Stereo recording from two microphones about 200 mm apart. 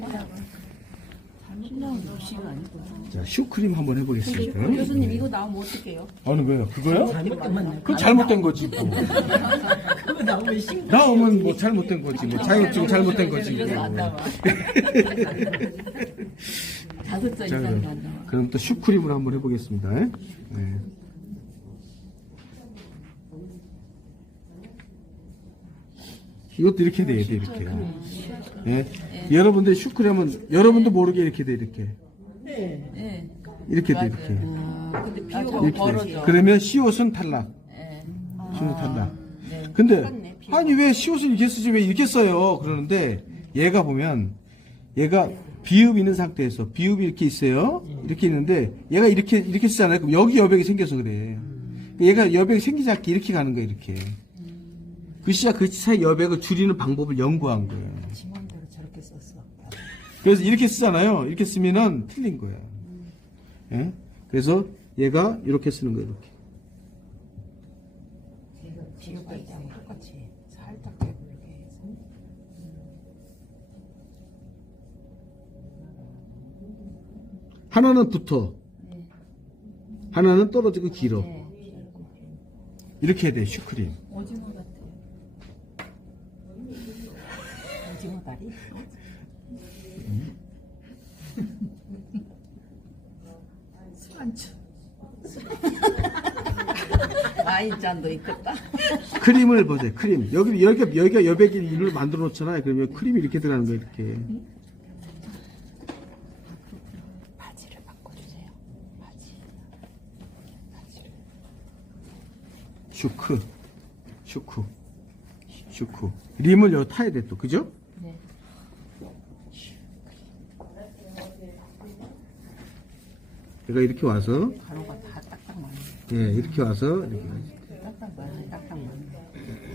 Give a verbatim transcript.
자, 슈크림 한번 해보겠습니다. 응? 교수님 이거 나오면 어떡해요? 아니 왜요? 그거요? 그거 잘못된 거지 뭐. 그거 나오면 신 나오면 뭐 잘못된 거지 뭐 자격증 잘못된 거지. 그래서 안 나와. 다섯 자 이상이 안 나와. 그럼 또 슈크림을 한번 해보겠습니다. 네. 이것도 이렇게 돼야 돼 이렇게. 네. 네. 여러분들 슈크림은 여러분도 모르게 이렇게 돼 이렇게. 네. 네. 이렇게 돼 이렇게. 아, 근데 비오고 벌어져. 그러면 시옷은 탈락. 네. 시옷은 탈락. 네. 근데 똑같네, 아니 왜 시옷을 이렇게 쓰지 왜 이렇게 써요? 그러는데 얘가 보면 얘가 비읍이 있는 상태에서 비읍이 이렇게 있어요. 이렇게 있는데 얘가 이렇게 이렇게 쓰잖아요. 그럼 여기 여백이 생겨서 그래. 얘가 여백이 생기지 않게 이렇게 가는 거야 이렇게. 글씨와 글씨 사이 여백을 줄이는 방법을 연구한 거예요. 지문대로 저렇게 썼어. 그래서 이렇게 쓰잖아요. 이렇게 쓰면은 틀린 거야. 예? 그래서 얘가 이렇게 쓰는 거예요. 이렇게. 뒤가 있지 않고 똑같이 살짝 대고 이렇게 해서. 하나는 붙어. 네. 하나는 떨어지고 길어. 네. 이렇게 해야 돼. 슈크림. 오징어 같아. 오징어 다리? 음. 술안주. 와인잔도 있겠다. 크림을 보세요. 크림. 여기 여기가 여기가 여백이 일을 만들어 놓잖아요. 그러면 크림이 이렇게 들어가는 거예요. 이렇게. 바지를 바꿔주세요. 바지. 바지를. 슈크, 슈크, 슈크. 림을 여기 타야 돼 또, 그죠? 네. 내가 이렇게 와서. 가루가 다 딱딱 맞네. 예, 이렇게 와서 이렇게. 딱딱 맞네, 딱딱 맞네.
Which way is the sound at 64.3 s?
30° left (ahead or behind).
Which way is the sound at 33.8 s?
25° left (ahead or behind).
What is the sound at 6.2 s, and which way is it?
Speech, 40° left (ahead or behind).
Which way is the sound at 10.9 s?
40° left (ahead or behind).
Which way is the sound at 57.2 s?
35° left (ahead or behind).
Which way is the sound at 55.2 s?
30° left (ahead or behind).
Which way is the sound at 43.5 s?
40° left (ahead or behind).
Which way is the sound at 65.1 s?
25° left (ahead or behind).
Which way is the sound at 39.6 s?
35° left (ahead or behind).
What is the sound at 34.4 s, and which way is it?
Mantra, 40° left (ahead or behind).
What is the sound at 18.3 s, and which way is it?
Speech, 50° left (ahead or behind).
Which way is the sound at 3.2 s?
55° left (ahead or behind).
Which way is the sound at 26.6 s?
35° left (ahead or behind).